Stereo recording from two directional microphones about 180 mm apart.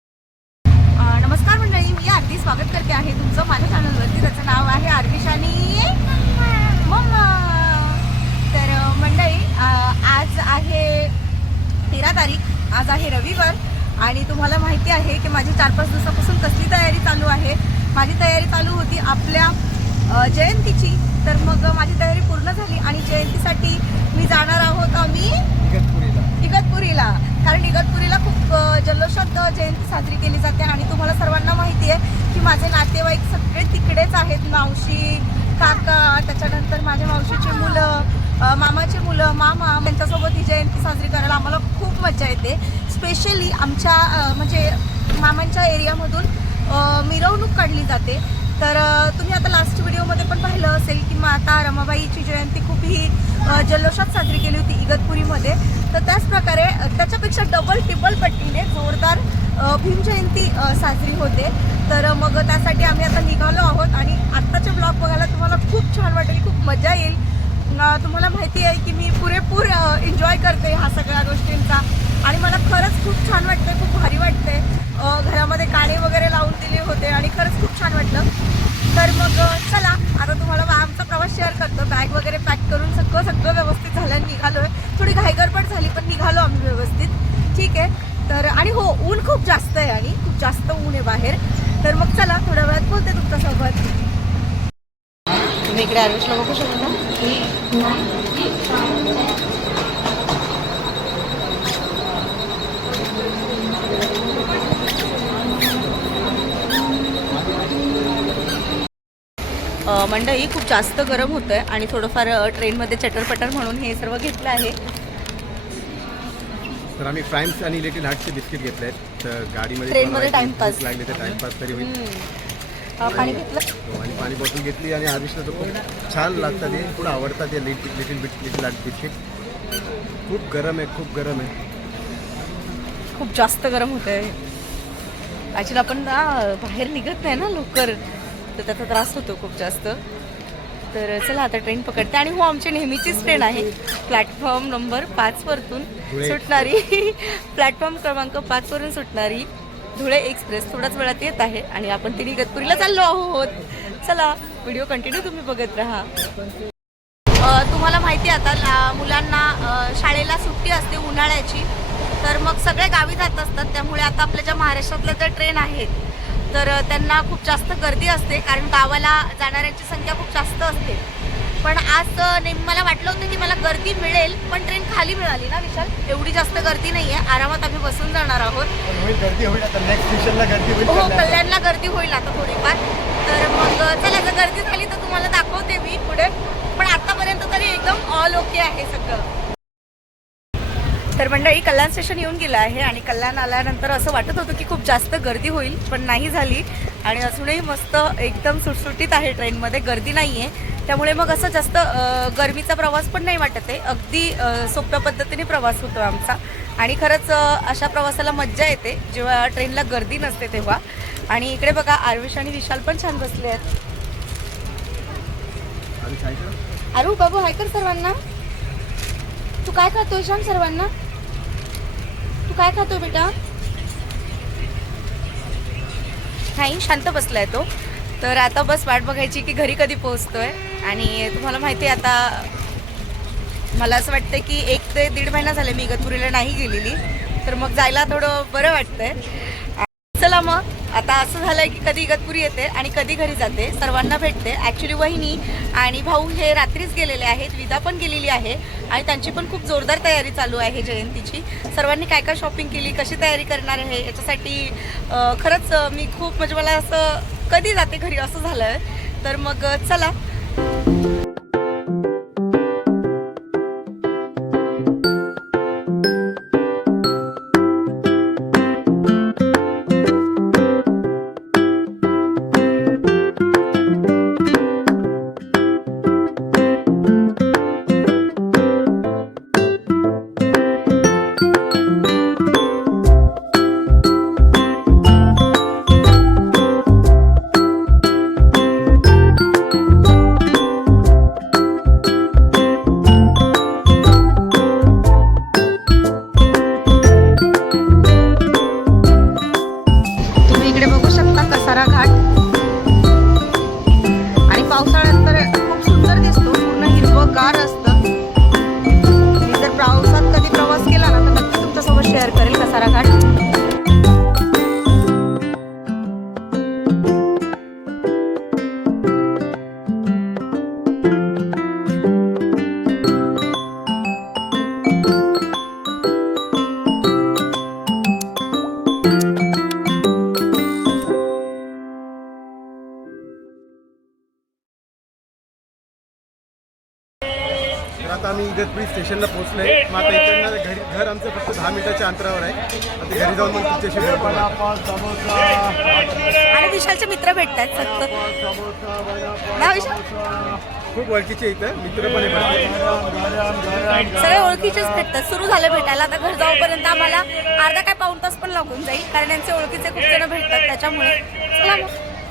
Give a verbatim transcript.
नमस्कार मंडळी, मी आरती स्वागत करते आहे तुमचं माझ्या चॅनलवरती. त्याचं नाव आहे आरती आणि मम्मा. तर मंडळी, आज आहे तेरा तारीख, आज आहे रविवार आणि तुम्हाला माहिती आहे की माझी चार पाच दिवसापासून कसली तयारी चालू आहे. माझी तयारी चालू होती आपल्या जयंतीची. तर मग माझी तयारी पूर्ण झाली आणि जयंतीसाठी मी जाणार आहोत आम्ही इगतपुरीला इगतपुरीला कारण इगतपुरीला खूप जल्लोषात जयंती साजरी केली जाते आणि तुम्हाला सर्वांना माहिती आहे की माझे नातेवाईक सगळे तिकडेच आहेत. मावशी, काका, त्याच्यानंतर माझ्या मावशीची मुलं, मामाचे मुलं, मामा, त्यांच्यासोबत ही जयंती साजरी करायला आम्हाला खूप मजा येते. स्पेशली आमच्या म्हणजे मामांच्या एरियामधून मिरवणूक काढली जाते. तर तुम्ही आता लास्ट व्हिडिओमध्ये पण पाहिलं असेल की माता रमाबाईची जयंती खूप ही जल्लोषात साजरी केली होती इगतपुरीमध्ये. तर त्याच प्रकारे त्याच्यापेक्षा डबल टिबल पट्टीने जोरदार भीम जयंती साजरी होते. तर मग त्यासाठी आम्ही आता निघालो आहोत आणि आत्ताचे ब्लॉग बघायला तुम्हाला खूप छान वाटेल, खूप मजा येईल. तुम्हाला माहिती आहे की मी पुरेपूर एन्जॉय करते ह्या सगळ्या गोष्टींचा आणि मला खरंच खूप छान वाटतं, खूप भारी वाटते. घरामध्ये गाणे वगैरे लावून दिले होते आणि खरंच खूप छान वाटलं. तर मग चला आता तुम्हाला आमचा प्रवास शेअर करतो. बॅग वगैरे पॅक करून सगळं सगळं व्यवस्थित झालं, निघालो आहे. थोडी घाईगडबड झाली पण निघालो आम्ही व्यवस्थित, ठीक आहे. तर आणि हो, ऊन खूप जास्त आहे आणि खूप जास्त ऊन आहे बाहेर. तर मग चला थोड्या वेळात बोलते तुमच्यासोबत. तुम्ही इकडे आरुषला बघू शकता. मंडई खूप जास्त गरम होतं आहे आणि थोडंफार ट्रेनमध्ये चटरपटर म्हणून हे सर्व घेतलं आहे. तर आम्ही फ्राईम्स आणि लिटिल हार्टचे बिस्किट घेतले आहेत. तर गाडीमध्ये ट्रेनमध्ये टाइमपास लागले तर टाइमपास तरी होईल. पाणी घेतलं आणि पाणी बॉटल घेतली आणि आरुषला तर खूप छान लागतात, ते खूप आवडतात ते little little bit little heart biscuit. खूप गरम आहे, खूप गरम आहे, खूप जास्त गरम होतं आहे. ॲक्च्युली आपण बाहेर निघत नाही ना लवकर, तर त्याचा त्रास होतो खूप जास्त. तर चला आता ट्रेन पकडते आणि हो, आमची नेहमीचीच ट्रेन आहे प्लॅटफॉर्म नंबर पाचवरतून सुटणारी प्लॅटफॉर्म क्रमांक पाचवरून सुटणारी धुळे एक्सप्रेस थोड्याच वेळात येत आहे आणि आपण तिने इगतपुरीला चाललो आहोत. चला व्हिडिओ कंटिन्यू तुम्ही बघत राहा. तुम्हाला माहिती आहे आता मुलांना शाळेला सुट्टी असते उन्हाळ्याची, तर मग सगळे गावी जात असतात. त्यामुळे आता आपल्या ज्या महाराष्ट्रातल्या ज्या ट्रेन आहेत तर त्यांना खूप जास्त गर्दी असते कारण गावाला जाणाऱ्यांची संख्या खूप जास्त असते. पण आज नेहमी मला वाटलं होतं की मला गर्दी मिळेल, पण ट्रेन खाली मिळाली ना विशाल. एवढी जास्त गर्दी नाही आहे, आरामात आम्ही बसून जाणार आहोत. गर्दी होईल आता नेक्स्ट स्टेशनला गर्दी होईल. हो, कल्याणला गर्दी होईल आता थोडीफार. तर मग चला, जर गर्दी झाली तर तुम्हाला दाखवते मी पुढे, पण आतापर्यंत तरी एकदम ऑल ओके आहे सगळं. तर मंडळी कल्याण स्टेशन येऊन गेलं आहे आणि कल्याण आल्यानंतर असं वाटत होतं की खूप जास्त गर्दी होईल, पण नाही झाली आणि अजूनही मस्त एकदम सुटसुटीत आहे, ट्रेनमध्ये गर्दी नाही आहे. त्यामुळे मग असं जास्त गरमीचा प्रवास पण नाही वाटत आहे, अगदी सोप्या पद्धतीने प्रवास होतो आमचा. आणि खरंच अशा प्रवासाला मज्जा येते जेव्हा ट्रेनला गर्दी नसते तेव्हा. आणि इकडे बघा आरुष आणि विशाल पण छान बसले आहेत. आरू बाबू हाय कर सर्वांना. तू काय खातोय सांग सर्वांना, तू काय खातोय बेटा? नाही, शांत बसलाय तो. तर आता बस वाट बघायची की घरी कधी पोहोचतोय. आणि तुम्हाला माहिती आहे आता मला असं वाटतं की एक ते दीड महिना झाले मी इगतपुरीला नाही गेलेली, तर मग जायला थोडं बरं वाटतंय. चला मग आता असं झालंय की कधी इगतपुरी येते आणि कधी घरी जाते, सर्वांना भेटते. ॲक्च्युली वहिनी आणि भाऊ हे रात्रीच गेलेले आहेत, विदा पण गेलेली आहे आणि त्यांची पण खूप जोरदार तयारी चालू आहे जयंतीची. सर्वांनी काय काय शॉपिंग केली, कशी तयारी करणार आहे याच्यासाठी खरंच मी खूप म्हणजे मला असं कधी जाते घरी असं झालं आहे. तर मग चला. आता आम्ही इगतपुरी स्टेशनला पोहोचलो आहे. मग आता इकडनं घरी घर आमचं फक्त दहा मिनिटाच्या अंतरावर आहे. आता घरी जाऊन मग तुमच्याशी बोलतो. आणि विशालचे मित्र भेटतात फक्त खूप ओळखीचे इथं मित्र पण सगळे ओळखीचेच भेटतात. सुरू झालं भेटायला. आता घर जाऊपर्यंत आम्हाला अर्धा काय पाऊण तास पण लागून जाईल, कारण यांचे ओळखीचे खूप जण भेटतात त्याच्यामुळे. चला मग.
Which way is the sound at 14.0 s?
15° left (ahead or behind).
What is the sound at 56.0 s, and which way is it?
Speech, 20° left (ahead or behind).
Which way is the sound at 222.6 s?
30° right (ahead or behind).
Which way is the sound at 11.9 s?
20° left (ahead or behind).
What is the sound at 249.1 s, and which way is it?
Speech, centre (ahead or behind).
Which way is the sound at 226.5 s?
Centre (ahead or behind).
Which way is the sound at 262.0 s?
Centre (ahead or behind).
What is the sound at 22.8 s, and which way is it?
Vehicle, 15° left (ahead or behind).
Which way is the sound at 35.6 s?
15° left (ahead or behind).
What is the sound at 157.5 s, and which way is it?
Vehicle, centre (ahead or behind).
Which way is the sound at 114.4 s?
10° left (ahead or behind).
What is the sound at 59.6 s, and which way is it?
Speech, 15° left (ahead or behind).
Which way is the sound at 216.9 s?
25° right (ahead or behind).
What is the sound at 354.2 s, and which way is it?
A woman's voice, 10° right (ahead or behind).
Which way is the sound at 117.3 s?
Centre (ahead or behind).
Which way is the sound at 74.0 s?
15° left (ahead or behind).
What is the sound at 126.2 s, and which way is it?
Speech, 20° left (ahead or behind).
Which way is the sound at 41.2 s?
15° left (ahead or behind).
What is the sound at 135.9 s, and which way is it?
A woman's voice, centre (ahead or behind).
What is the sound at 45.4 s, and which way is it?
Vehicle, 15° left (ahead or behind).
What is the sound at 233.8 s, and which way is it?
A woman's voice, centre (ahead or behind).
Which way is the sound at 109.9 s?
Centre (ahead or behind).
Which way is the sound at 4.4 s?
15° left (ahead or behind).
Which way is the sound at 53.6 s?
10° left (ahead or behind).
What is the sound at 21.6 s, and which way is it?
Speech, 10° left (ahead or behind).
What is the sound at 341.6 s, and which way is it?
Speech, 15° left (ahead or behind).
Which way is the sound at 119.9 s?
25° right (ahead or behind).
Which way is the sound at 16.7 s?
10° left (ahead or behind).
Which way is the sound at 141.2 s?
10° right (ahead or behind).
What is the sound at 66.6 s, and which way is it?
Speech, 10° left (ahead or behind).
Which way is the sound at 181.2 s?
5° left (ahead or behind).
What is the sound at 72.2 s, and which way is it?
Speech, 15° left (ahead or behind).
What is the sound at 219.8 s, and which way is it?
Speech, 25° right (ahead or behind).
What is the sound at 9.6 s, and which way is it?
Vehicle, 15° left (ahead or behind).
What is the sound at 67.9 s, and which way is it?
Vehicle, 15° left (ahead or behind).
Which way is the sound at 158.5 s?
Centre (ahead or behind).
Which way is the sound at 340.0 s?
40° left (ahead or behind).